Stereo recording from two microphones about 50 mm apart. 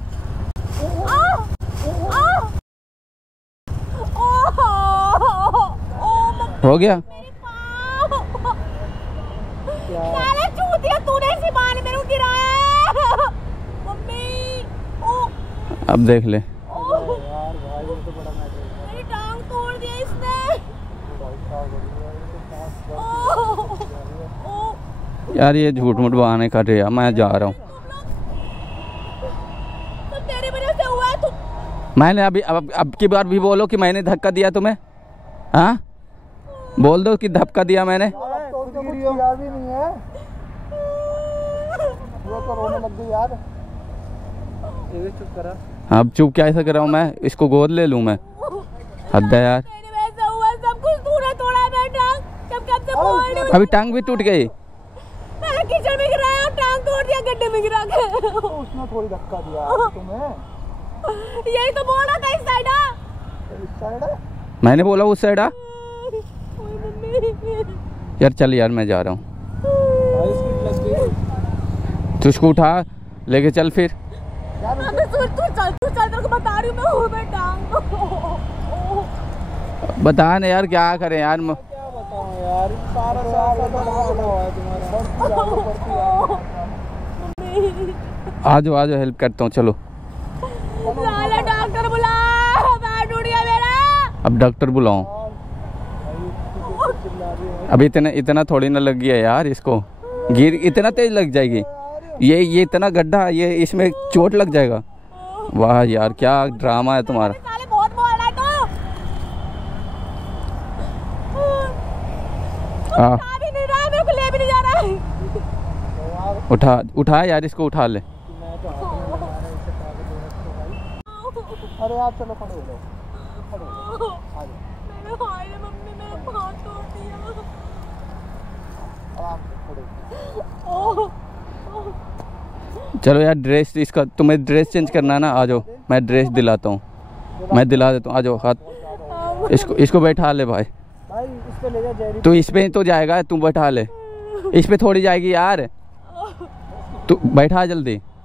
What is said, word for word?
อ้าวอ้าวโอ้โหโอ้मम्मी हो गया मेरे पाँव साले चूतिया तूने इसी बहाने मेरे को गिराया है मम्मी ओ अब देख ले यार भाई ये तो बड़ा मैटर है मेरी टांग तोड़ दिया इसने यार ये झूठ मूठ बहाने कर रहे हैं मैं जा रहा हूँ तो तेरी वजह से हुआ है तू मैंने अभी अब अब की बार भी बोलो कि मैंने धक्का दिया तुम्हें हाँ बोल दो कि धक्का दिया मैंने तो भी नहीं है वो तो रोने लग गई यार ये चुप करा अब चुप कैसे कर रहा हूँ मैं इसको गोद ले लूँ मैं हद है यार अभी टांग भी टूट गई किचन में गिराया टांग तोड़ दिया गड्ढे में गिरा के उसने थोड़ी धक्का दिया तुम्हें यही तो बोल रहा था इस साइड आ इस साइड आ मैंने बोला उस साइड आ यार चल यार मैं जा रहा हूँ तुझको उठा लेके चल फिर यार तू चल तू चल तेरे को बता रही हूँ मैं हूँ मैं टांग बता ना यार क्या करें यार क्या बताऊं यार सारा सारा हुआ है तुम्हारा आ जाओ आ जाओ हेल्प करता हूँ चलो लाला डॉक्टर बुला पैर टूट गया मेरा अब डॉक्टर बुलाऊं अब इतना इतना थोड़ी ना लग गया यार इसको गिर इतना तेज लग जाएगी ये ये इतना गड्ढा ये इसमें चोट लग जाएगा वाह यार क्या ड्रामा है तुम्हारा हाँ भी नहीं रहा मेरे को ले भी नहीं जा रहा है उठा उठा यार इसको उठा ले अरे आप चलो खड़े हो जाओ खड़े हो जाओ आ जाओ मेरे भाई ने मम्मी मेरे हाथ तोड़ दिया आप खड़े चलो यार ड्रेस इसका तुम्हें ड्रेस चेंज करना है ना आ जाओ मैं ड्रेस दिलाता हूँ मैं दिला देता हूँ आ जाओ हाथ इसको इसको बैठा ले भाई भाई इस पे ले जा तू इस पे तो जाएगा तू बैठा ले इस पे थोड़ी जाएगी यार तू बैठा जल्दी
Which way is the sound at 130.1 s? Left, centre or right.
Left.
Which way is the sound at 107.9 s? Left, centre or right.
Left.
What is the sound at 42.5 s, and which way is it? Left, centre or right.
Speech, left.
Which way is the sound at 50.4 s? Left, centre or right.
Centre.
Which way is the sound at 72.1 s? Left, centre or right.
Left.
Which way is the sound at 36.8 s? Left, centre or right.
Left.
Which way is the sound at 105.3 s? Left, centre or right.
Left.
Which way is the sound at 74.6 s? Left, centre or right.
Centre.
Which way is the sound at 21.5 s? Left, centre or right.
Centre.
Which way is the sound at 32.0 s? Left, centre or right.
Left.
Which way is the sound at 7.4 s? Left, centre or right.
Centre.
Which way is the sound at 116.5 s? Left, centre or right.
Left.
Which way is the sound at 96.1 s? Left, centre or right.
Centre.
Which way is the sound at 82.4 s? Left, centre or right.
Centre.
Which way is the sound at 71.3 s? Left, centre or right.
Centre.